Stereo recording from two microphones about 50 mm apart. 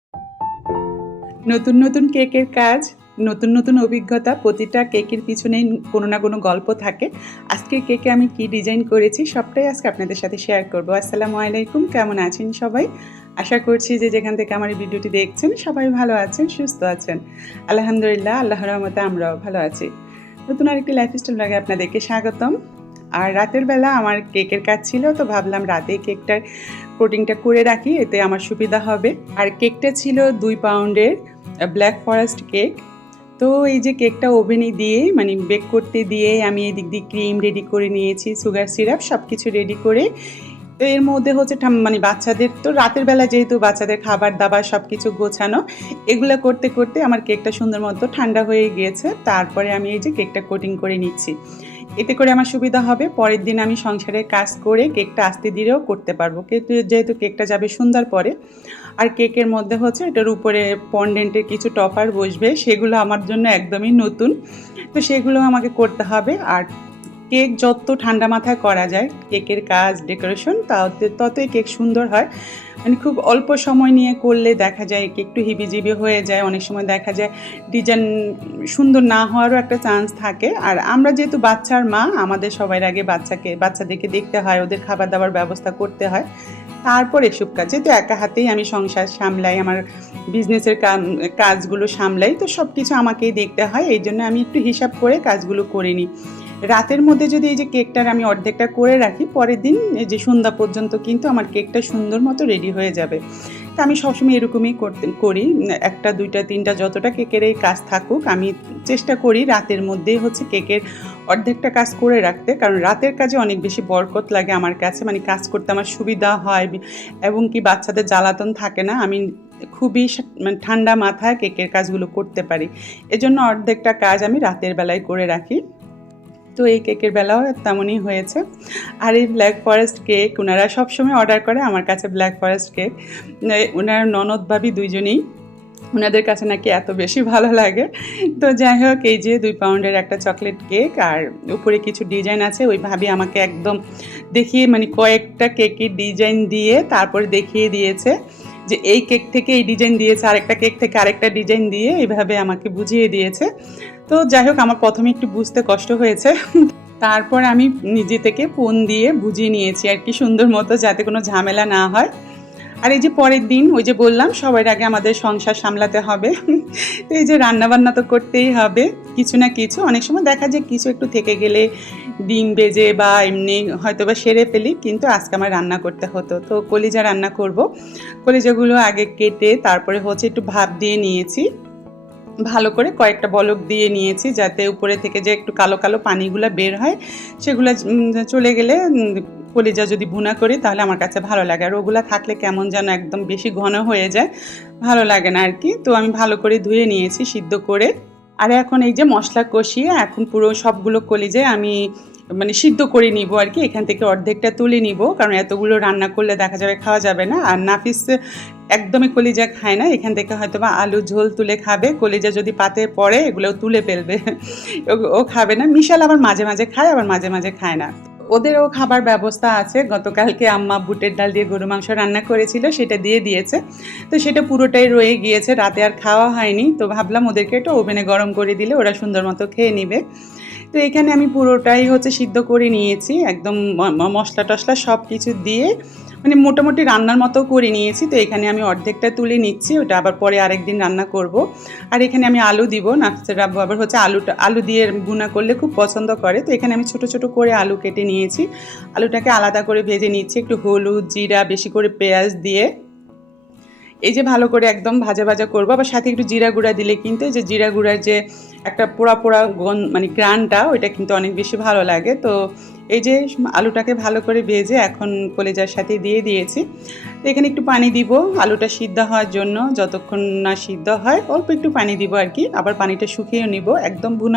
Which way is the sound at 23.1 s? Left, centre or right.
Left.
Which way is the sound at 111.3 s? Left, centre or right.
Left.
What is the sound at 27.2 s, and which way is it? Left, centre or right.
Speech, left.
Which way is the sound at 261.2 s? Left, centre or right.
Left.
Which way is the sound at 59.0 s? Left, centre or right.
Left.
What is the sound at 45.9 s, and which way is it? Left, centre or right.
A woman's voice, centre.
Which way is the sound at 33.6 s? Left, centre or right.
Centre.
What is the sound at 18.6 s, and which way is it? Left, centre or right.
A woman's voice, left.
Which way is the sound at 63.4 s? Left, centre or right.
Left.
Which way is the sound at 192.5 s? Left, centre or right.
Centre.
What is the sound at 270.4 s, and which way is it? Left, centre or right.
Music, centre.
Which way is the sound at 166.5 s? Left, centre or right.
Centre.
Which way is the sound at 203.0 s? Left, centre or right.
Centre.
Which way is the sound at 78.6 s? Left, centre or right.
Centre.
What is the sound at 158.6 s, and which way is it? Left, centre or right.
Speech, centre.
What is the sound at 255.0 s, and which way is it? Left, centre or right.
Speech, left.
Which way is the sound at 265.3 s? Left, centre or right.
Left.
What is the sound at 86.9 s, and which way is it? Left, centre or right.
A woman's voice, left.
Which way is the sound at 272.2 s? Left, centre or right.
Centre.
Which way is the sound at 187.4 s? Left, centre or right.
Centre.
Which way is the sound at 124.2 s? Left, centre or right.
Centre.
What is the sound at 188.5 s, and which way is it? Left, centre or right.
Speech, centre.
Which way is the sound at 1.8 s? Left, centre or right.
Left.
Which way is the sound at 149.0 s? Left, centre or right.
Left.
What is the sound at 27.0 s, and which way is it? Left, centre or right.
Speech, left.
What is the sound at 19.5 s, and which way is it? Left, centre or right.
A woman's voice, left.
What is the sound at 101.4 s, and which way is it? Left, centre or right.
A woman's voice, left.